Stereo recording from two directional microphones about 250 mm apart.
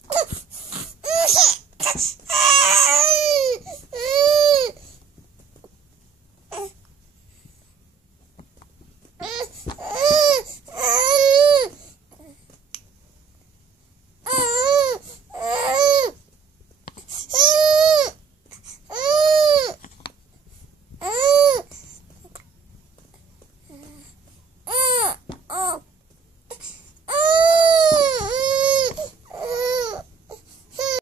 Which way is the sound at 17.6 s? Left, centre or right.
Centre.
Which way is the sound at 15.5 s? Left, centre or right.
Centre.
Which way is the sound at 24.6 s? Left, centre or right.
Centre.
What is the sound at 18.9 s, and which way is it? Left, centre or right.
Baby cry, centre.